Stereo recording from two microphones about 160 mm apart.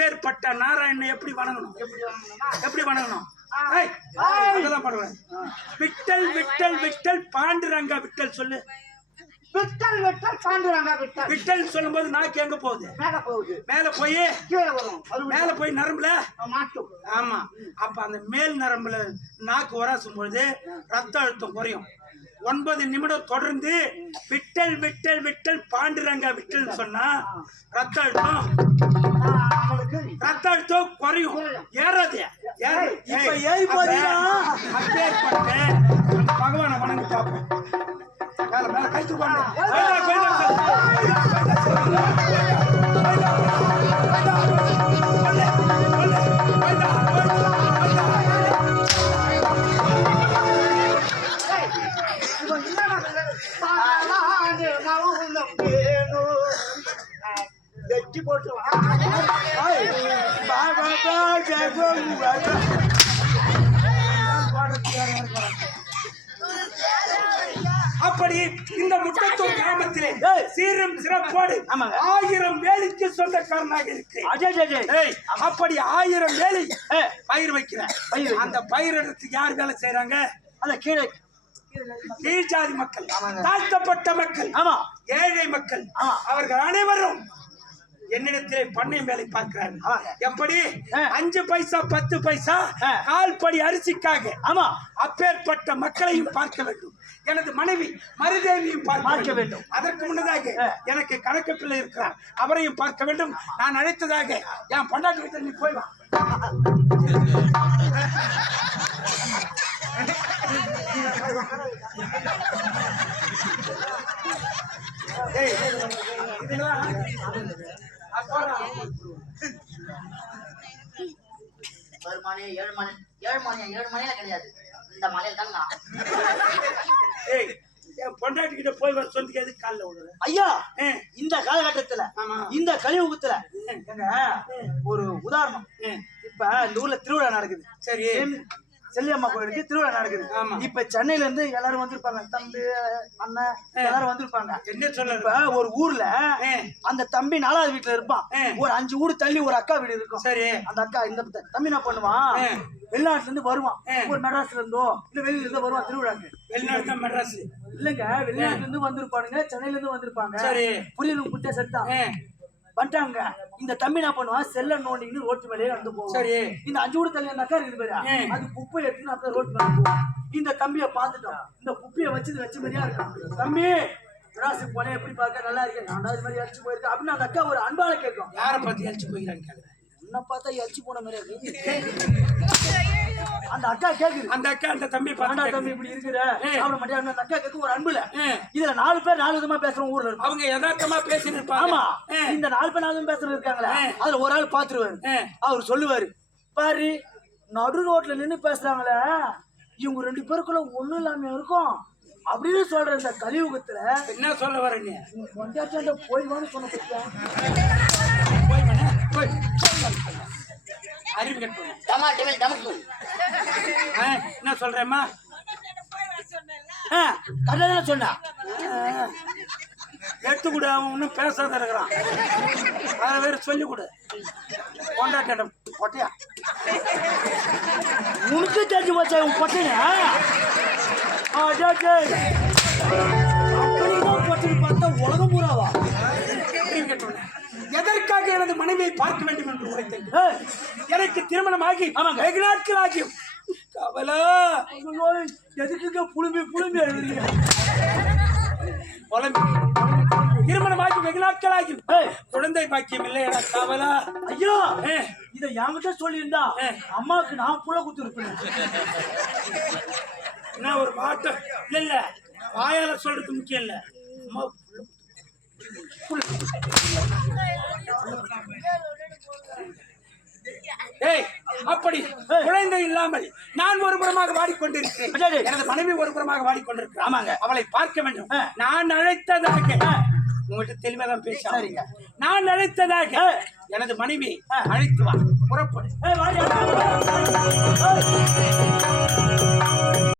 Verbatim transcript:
ஏற்பட்ட நாராயணனை எப்படி வணங்கணும் எப்படி வணங்கணும் அதெல்லாம் பாடுவேன். விட்டல் விட்டல் விட்டல் பாண்டுரங்கா விட்டல் சொல்லு. விட்டல் விட்டல் பாண்டுரங்கா விட்டல் விட்டல் சொல்லும் போது நாக்கு எங்க போகுது? மேல போகுது. மேல போய் கீழே வரும். மேல போய் நரம்புல மாட்டும். ஆமா, அப்ப அந்த மேல் நரம்புல நாக்கு உராசும் பொழுது ரத்த அழுத்தம் குறையும். ஒன்பது நிமிடம் தொடர்ந்து விட்டல் விட்டல் விட்டல் பாண்டுரங்கா விட்டல் சொன்னா ரத்த அழுத்தம் ரத்த அழுத்தம் குறையும். ஏறாது. பகவான வணங்கி பார்ப்போம். மேல மேல கை தூக்குவாங்க. வெட்டி போட்டு அப்படி இந்த முட்டத்தூர் கிராமத்திலே சீரும் சிறப்போடு ஆயிரம் வேலிக்கு சொந்தக்காரனாக இருக்கு. அப்படி ஆயிரம் வேலி பயிர் வைக்கிறேன். அந்த பயிரிடத்துக்கு யார் வேலை செய்யறாங்க? அந்த கீழே கீழ் ஜாதி மக்கள், தாழ்த்தப்பட்ட மக்கள், ஏழை மக்கள், அவர்கள் அனைவரும் என்னிடத்திலே பண்ணை வேலை பார்க்கிறார்கள். எப்படி? அஞ்சு பைசா பத்து பைசா கால்படி அரிசிக்காக ஆமா அப்பேற்பட்ட மக்களையும் பார்க்க வேண்டும். எனது மனைவி மருதேவியும் பார்க்க வேண்டும். அதற்கு முன்னதாக எனக்கு கணக்கு பிள்ளை இருக்கிறார், அவரையும் பார்க்க வேண்டும். நான் அழைத்ததாக என் பொண்டாட்டி வீட்டில் நீ போய் வா. ஒரு மணி ஏழு மணி ஏழு மணி ஏழு மணியில கிடையாது, இந்த மலையில தாங்க. பொண்டாட்டி கிட்ட போய் வர சொல்லிட்டு எதுக்கு காலில் விடுற? ஐயா, இந்த காலகட்டத்துல இந்த கலியுகத்துல ஒரு உதாரணம். இப்ப இந்த ஊர்ல திருவிழா நடக்குது. சரி, செல்லியம்மா கோயிலுக்கு திருவிழா நடக்குது. இப்ப சென்னையில இருந்து எல்லாரும் வந்திருப்பாங்க, தம்பி அண்ணன் எல்லாரும் வந்திருப்பாங்க. என்ன சொல்ல, இப்ப ஒரு ஊர்ல அந்த தம்பி நாலாவது வீட்டுல இருப்பான். ஒரு அஞ்சு ஊர் தள்ளி ஒரு அக்கா வீடு இருக்கும். சரி, அந்த அக்கா இந்த தம்பி என்ன பண்ணுவான், வெளிநாட்டுல இருந்து வருவான். ஒரு மெட்ராஸ்ல இருந்தோ இல்ல வெளியில இருந்து வருவான் திருவிழாக்கு. வெளிநாட்டு மெட்ராஸ் இல்லங்க, வெளிநாட்டுல இருந்து வந்திருப்பானுங்க, சென்னையில இருந்து வந்திருப்பாங்க. சரி, புரியலும் குட்டை செட்டா வந்துட்டாங்க. இந்த தம்பி என்ன பண்ணுவான், செல்ல நோண்டின்னு ரோட்டு மேலேயே வந்து போவோம். சரி, இந்த அஞ்சு கூட தள்ளி அந்த அக்கா இருக்குது பாரு, அது குப்பை எடுத்துன்னு அப்பதான் ரோட்டு மேலே போவோம். இந்த தம்பியை பார்த்துட்டோம், இந்த குப்பையை வச்சு வச்ச மாதிரியா இருக்கான். தம்பி மெட்ராஸுக்கு போனேன், எப்படி பார்க்க நல்லா இருக்கேன், நான் அது மாதிரி அழிச்சு போயிருக்கேன் அப்படின்னு அந்த அக்கா ஒரு அன்பால கேட்கும். யாரை பார்த்து அழிச்சு போயிருக்கான்னு கேட்குறேன். என்ன பார்த்தா அழிச்சு போன மாதிரி அந்த அக்கா கேக்குது. அந்த அக்கா அந்த தம்பி பாண்டா தம்பி இப்படி இருக்கிற சாப்பிட மாட்டேன் அந்த அக்கா கேட்கும் ஒரு அன்புல. இதுல நாலு பேர் நாலு விதமா பேசுறோம் ஊர்ல இருக்கு. அவங்க யதார்த்தமா பேசிருப்பாங்க. ஆமா, இந்த நாலு பேர் நாலு விதமா பேசுறது இருக்காங்களே, அதுல ஒரு ஆள் பாத்துருவாரு. அவர் சொல்லுவாரு, பாரு நடு ரோட்ல நின்று பேசுறாங்களே, இவங்க ரெண்டு பேருக்குள்ள ஒண்ணும் இல்லாம இருக்கும் அப்படின்னு சொல்ற இந்த கலியுகத்துல என்ன சொல்ல வரீங்க? போய்வான்னு சொன்ன அறிவு கட்டுவோம். என்ன சொல்றேம்மா? கரெக்டாக சொன்னா எடுத்துக்கூட அவன் ஒன்றும் பேசாத இருக்கிறான். அதை வேற சொல்லிக் கொடு. கொண்டாட்டம் கொட்டையா உனக்கு தெரிஞ்சு போச்சா உன் கொட்டையா? கொட்டைன்னு பார்த்தா உலகம் பூராவா? அறிவு கட்டுவேன். எதற்காக எனது மனைவியை பார்க்க வேண்டும் என்று உரைத்தேன். எனக்கு திருமணம் ஆகி வெகு நாட்கள் ஆகியும் கவலை எதுக்கு புழும்பி புழும்பி எழுதுறீங்க? திருமணம் ஆகி வெகு நாட்கள் ஆகியும் குழந்தை பாக்கியம் இல்லை. எனக்கு கவலை. ஐயோ, இதை என்கிட்ட சொல்லியிருந்தா அம்மாவுக்கு நான் புள்ள குத்துருப்பேன். என்ன ஒரு மாட்டம் இல்ல இல்ல, வாயால சொல்றது முக்கியம் இல்ல. அம்மா அப்படி குழந்தை இல்லாமல் நான் ஒரு புறமாக வாடிக்கொண்டிருக்கிறேன். எனது மனைவி ஒரு புறமாக வாடிக்கொண்டிருக்கிறேன். ஆமாங்க, அவளை பார்க்க வேண்டும். நான் அழைத்ததாக உங்கள்கிட்ட தெளிவாதான் பேசுறீங்க. நான் அழைத்ததாக எனது மனைவி அழைத்து வா, புறப்படு.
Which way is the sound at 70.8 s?
70° right (ahead or behind).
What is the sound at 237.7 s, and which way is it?
A man's voice, 25° right (ahead or behind).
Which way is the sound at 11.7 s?
50° right (ahead or behind).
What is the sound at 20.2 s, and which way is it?
A man's voice, 50° right (ahead or behind).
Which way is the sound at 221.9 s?
65° right (ahead or behind).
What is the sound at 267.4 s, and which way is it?
Music, 65° right (ahead or behind).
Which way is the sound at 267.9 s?
60° right (ahead or behind).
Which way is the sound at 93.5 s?
40° right (ahead or behind).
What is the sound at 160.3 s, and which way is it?
A man's voice, 20° right (ahead or behind).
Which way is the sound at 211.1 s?
50° right (ahead or behind).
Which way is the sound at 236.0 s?
90° right.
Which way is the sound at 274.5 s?
25° right (ahead or behind).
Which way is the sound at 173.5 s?
5° right (ahead or behind).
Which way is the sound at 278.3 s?
Centre (ahead or behind).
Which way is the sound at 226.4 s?
55° right (ahead or behind).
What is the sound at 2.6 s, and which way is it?
A man's voice, 5° right (ahead or behind).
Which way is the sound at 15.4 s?
50° right (ahead or behind).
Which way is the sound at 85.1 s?
60° right (ahead or behind).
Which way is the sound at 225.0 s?
20° right (ahead or behind).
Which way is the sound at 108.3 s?
90° right.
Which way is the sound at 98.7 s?
75° right (ahead or behind).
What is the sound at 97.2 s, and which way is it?
A man's voice, 50° right (ahead or behind).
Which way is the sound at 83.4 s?
60° right (ahead or behind).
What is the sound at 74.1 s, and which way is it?
A man's voice, 45° right (ahead or behind).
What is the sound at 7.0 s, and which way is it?
A man's voice, 45° right (ahead or behind).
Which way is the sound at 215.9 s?
45° right (ahead or behind).